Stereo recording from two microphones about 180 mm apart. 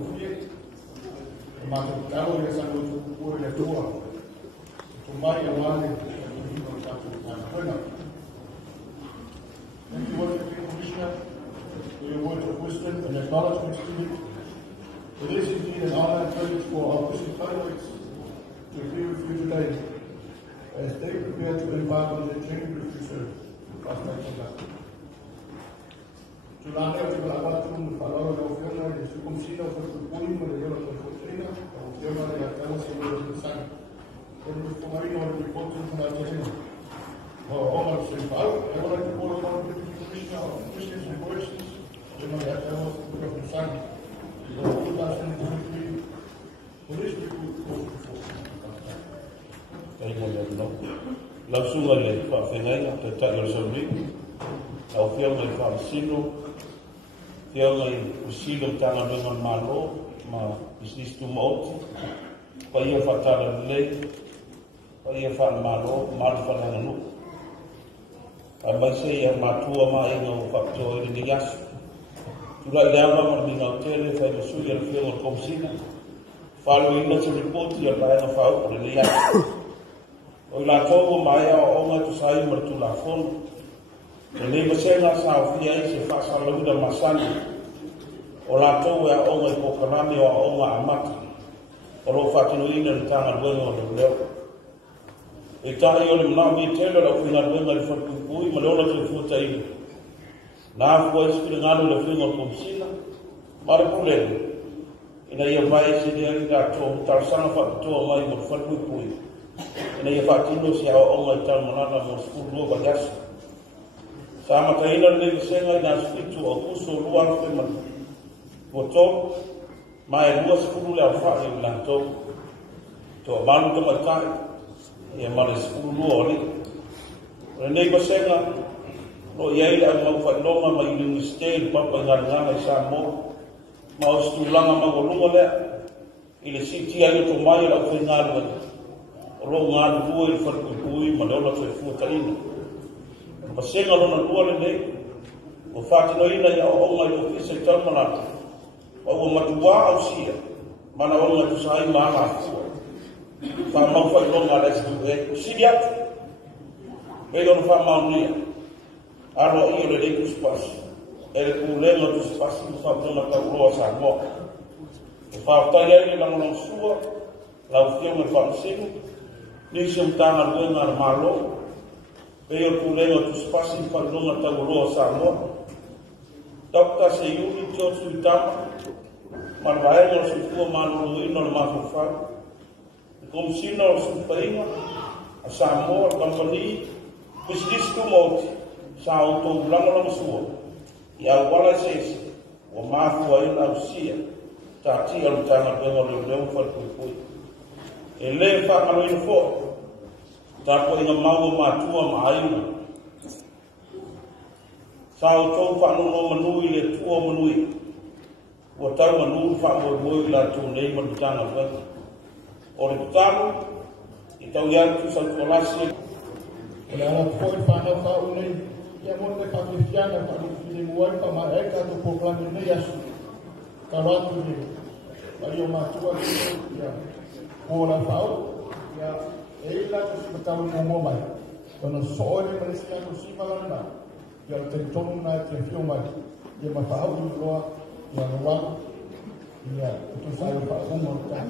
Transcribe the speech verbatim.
Matokeo yasanga kuwa ya toa kumari ya wale wanakwenda. Thank you, Water Commissioner, for your words of wisdom and acknowledgement to me. It is indeed an honor and privilege for our Christian colleagues to be with you today as they prepare to embark on the journey to the future of Nigeria. Durante a preparação do valor da oferta de circuncisão foi propunto de Deus na doutrina, o tema de aquela semana do sangue. Quando o fumarino de ponto na doutrina, o homem central, agora que por uma definição of Christian requests, tema de aquela semana do sangue, o fundação de Cristo, por isso que o Aí não não. La sua lei fa fenai a tata no sauri. Ao fiel mai fa sino. Fiel ai usilo tanga no malo, ma is tu mot. Pa ia fa tala lei. Pa ia fa malo, mal fa na no. A mai sei a matua mai no factor de gas. Tu la dava ma ni no tele fa no suia fiel com sina. Falo ina se report ia pa na fa de gas. O la togo mai o nga tu sai martu la fon. E le masela sa fia se fa sa luda masani. O la togo e o nga ko kanami o o nga amata. O lo fa tino ina ni tanga luenga o le leo. E tahi o le mnami telo la fina luenga li fatu kui ma leona te futa ina. Na fua iskiri ngano le fina o kumsina. Mare kulele. Ina ia vai se dea ki da togo tarsana fa toa mai mo fatu kui. Ina ia whātino si hawa onga i tau manana mo skulu lua bagasa. Sa mataina le senga i nā spitu o kuso lua whima. Mo tō, mai lua skulu le au whae i nā tō. Tō manu ka matai, ia mare skulu lua o li. Re nei ma senga, no iei le au mau whainoma ma i lungi stēli papa i ngana ngana i sā mō. Ma o stulanga mangolunga lea, i le siti ai o tō mai la u whaingaru ati. Ro ngā lua i wharikupui ma leola te fuataina. Ma senga lona lua le nei, o whātino ina ia o onga i o kisa i taumanata. O ua matua au sia, mana onga tu sahi maanga fua. Wha mau whai longa les tu e, o siri atu. E lona wha maunia. Aro i o le reiku spasi. E le kulenga tu spasi tu whautona tau roa sa moa. O whautai ai le langonong sua, lau whio me whaamsinu, nisi um tanga luenga na malo, e o kulenga tu spasi whailonga tau roa sa moa. Dokta se iuri tio sui tama, marwaenga o sui fua manu luino na mafufai. E komsina o sui painga, a sa moa, kampani, bislistu moti, sa auto ulanga lama sua. I au wala sesi, o mafua ina au sia, ta tia lu tanga luenga leo leo whaikupui. E le whakalo ina fo, tako inga maua matua maaina. Sao tau whanono manui le tua manui, o tau manui whamoe moe la tu nei manutanga whenga. O le putamu, i tau iau tu sa kolasi. O le ala poi whanau whau nei, ia mo te whakrifiana whakrifiani muai pa ma eka tu poklami nei asu. Ka ratu nei, ari o matua ia. O la whau, ia e la tu si matau ni mua mai. Kona soore malesi ako si malana, ia te tomu na te whio mai. Ia ma whau ni loa, ia roa, ia tu sai o whau unga.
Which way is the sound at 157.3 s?
35° right (ahead or behind).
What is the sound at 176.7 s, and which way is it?
A man's voice, 35° right (ahead or behind).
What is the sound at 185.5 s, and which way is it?
A man's voice, 35° right (ahead or behind).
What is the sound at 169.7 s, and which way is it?
A man's voice, 35° right (ahead or behind).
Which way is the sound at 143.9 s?
35° right (ahead or behind).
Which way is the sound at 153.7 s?
35° right (ahead or behind).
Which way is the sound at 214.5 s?
35° right (ahead or behind).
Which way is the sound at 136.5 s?
35° right (ahead or behind).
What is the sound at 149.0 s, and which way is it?
A man's voice, 35° right (ahead or behind).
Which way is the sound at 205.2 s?
35° right (ahead or behind).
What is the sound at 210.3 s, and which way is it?
A man's voice, 35° right (ahead or behind).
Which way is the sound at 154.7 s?
35° right (ahead or behind).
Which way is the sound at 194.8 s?
35° right (ahead or behind).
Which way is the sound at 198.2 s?
35° right (ahead or behind).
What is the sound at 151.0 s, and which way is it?
A man's voice, 35° right (ahead or behind).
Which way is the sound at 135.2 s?
35° right (ahead or behind).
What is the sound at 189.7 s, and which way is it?
A man's voice, 30° right (ahead or behind).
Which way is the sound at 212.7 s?
35° right (ahead or behind).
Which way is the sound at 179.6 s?
35° right (ahead or behind).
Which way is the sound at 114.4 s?
35° right (ahead or behind).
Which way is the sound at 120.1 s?
35° right (ahead or behind).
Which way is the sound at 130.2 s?
35° right (ahead or behind).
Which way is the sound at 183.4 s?
35° right (ahead or behind).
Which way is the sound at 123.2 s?
35° right (ahead or behind).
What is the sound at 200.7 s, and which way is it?
A man's voice, 35° right (ahead or behind).